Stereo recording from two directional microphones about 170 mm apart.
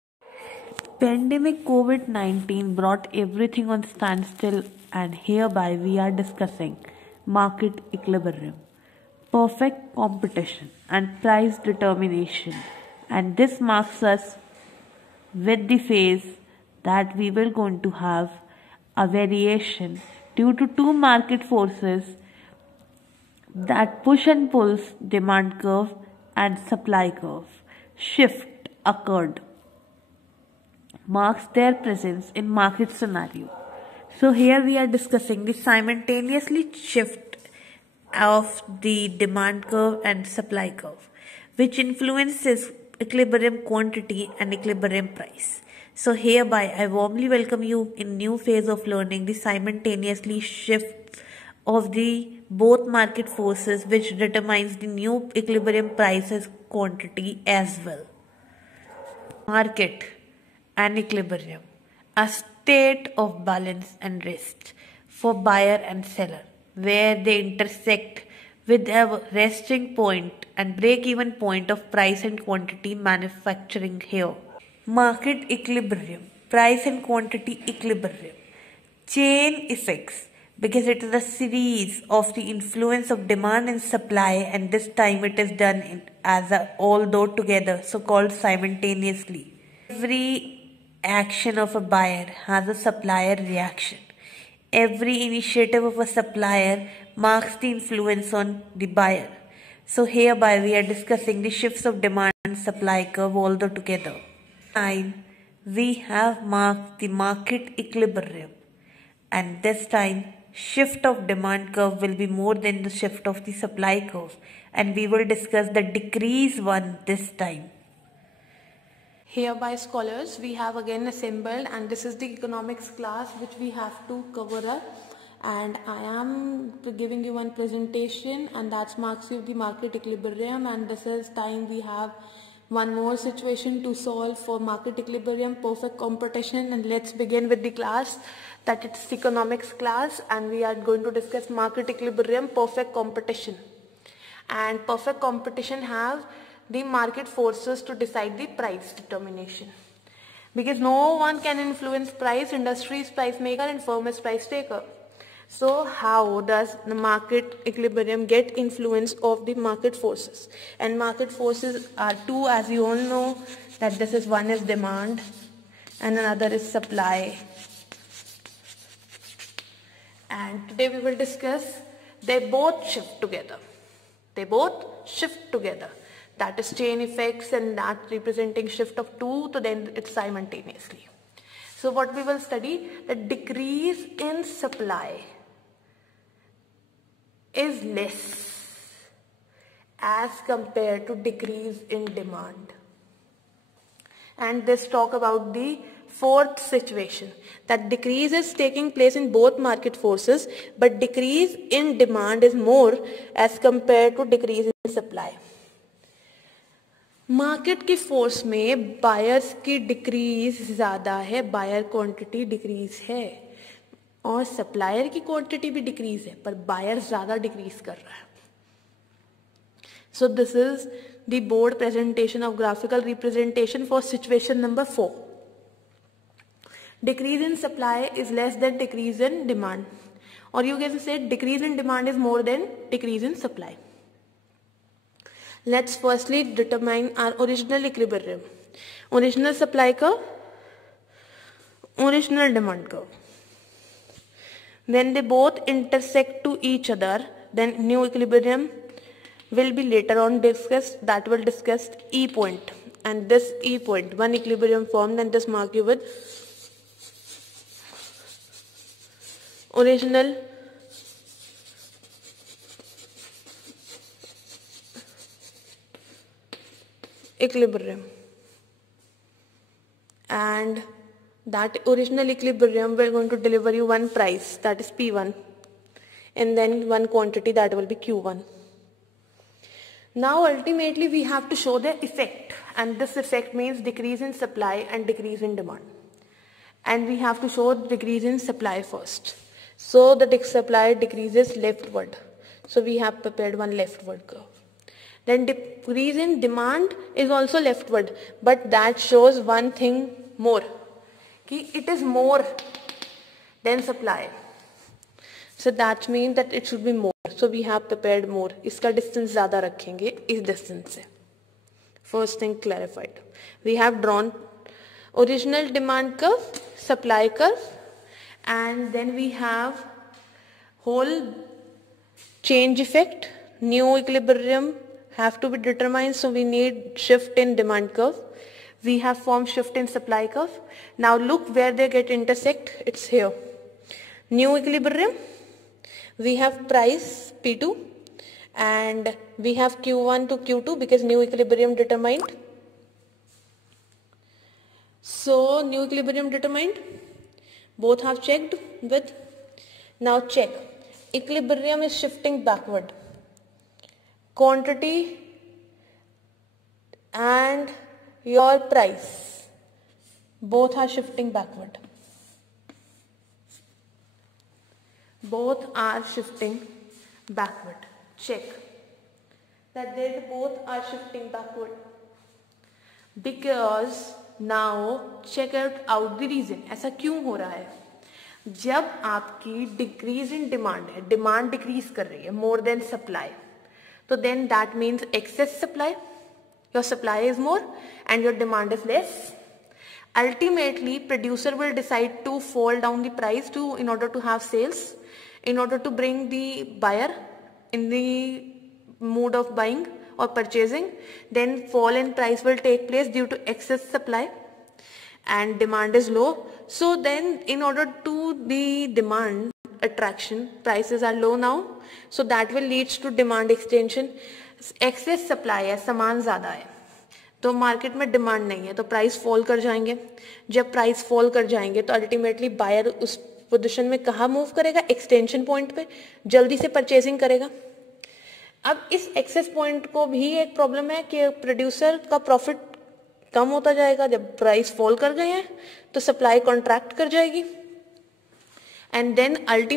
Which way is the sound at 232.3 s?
5° left (ahead or behind).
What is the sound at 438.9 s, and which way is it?
A woman's voice, centre (ahead or behind).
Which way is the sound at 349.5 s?
40° right (ahead or behind).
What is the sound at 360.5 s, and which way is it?
A woman's voice, 35° right (ahead or behind).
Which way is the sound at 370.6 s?
Centre (ahead or behind).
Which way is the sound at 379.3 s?
15° right (ahead or behind).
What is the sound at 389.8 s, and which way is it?
A woman's voice, centre (ahead or behind).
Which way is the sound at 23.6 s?
10° right (ahead or behind).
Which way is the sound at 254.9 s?
25° right (ahead or behind).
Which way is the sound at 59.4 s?
Centre (ahead or behind).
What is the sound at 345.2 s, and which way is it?
A woman's voice, 30° right (ahead or behind).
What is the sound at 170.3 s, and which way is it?
A woman's voice, centre (ahead or behind).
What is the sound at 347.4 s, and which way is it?
A woman's voice, 35° right (ahead or behind).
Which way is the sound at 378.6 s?
Centre (ahead or behind).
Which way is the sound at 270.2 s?
15° right (ahead or behind).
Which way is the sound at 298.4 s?
15° right (ahead or behind).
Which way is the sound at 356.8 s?
15° right (ahead or behind).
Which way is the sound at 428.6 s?
15° right (ahead or behind).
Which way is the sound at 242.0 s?
10° left (ahead or behind).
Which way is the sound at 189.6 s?
15° right (ahead or behind).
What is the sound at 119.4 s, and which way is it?
A woman's voice, centre (ahead or behind).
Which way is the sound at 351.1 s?
30° right (ahead or behind).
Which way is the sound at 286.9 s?
5° left (ahead or behind).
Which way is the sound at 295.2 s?
5° left (ahead or behind).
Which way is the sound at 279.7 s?
20° right (ahead or behind).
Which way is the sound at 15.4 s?
10° right (ahead or behind).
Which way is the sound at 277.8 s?
10° right (ahead or behind).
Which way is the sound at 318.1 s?
Centre (ahead or behind).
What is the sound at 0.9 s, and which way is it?
A woman's voice, centre (ahead or behind).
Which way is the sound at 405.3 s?
Centre (ahead or behind).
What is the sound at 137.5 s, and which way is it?
A woman's voice, 5° left (ahead or behind).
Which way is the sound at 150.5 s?
10° left (ahead or behind).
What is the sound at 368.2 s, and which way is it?
A woman's voice, 5° left (ahead or behind).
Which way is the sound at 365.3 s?
5° left (ahead or behind).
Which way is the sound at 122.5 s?
10° left (ahead or behind).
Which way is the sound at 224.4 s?
15° left (ahead or behind).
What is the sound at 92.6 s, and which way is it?
A woman's voice, 5° right (ahead or behind).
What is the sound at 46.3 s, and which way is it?
A woman's voice, centre (ahead or behind).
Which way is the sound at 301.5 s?
15° right (ahead or behind).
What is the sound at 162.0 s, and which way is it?
A woman's voice, 20° right (ahead or behind).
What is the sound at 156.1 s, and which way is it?
Speech, centre (ahead or behind).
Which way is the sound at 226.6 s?
15° left (ahead or behind).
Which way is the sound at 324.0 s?
10° right (ahead or behind).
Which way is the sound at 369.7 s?
Centre (ahead or behind).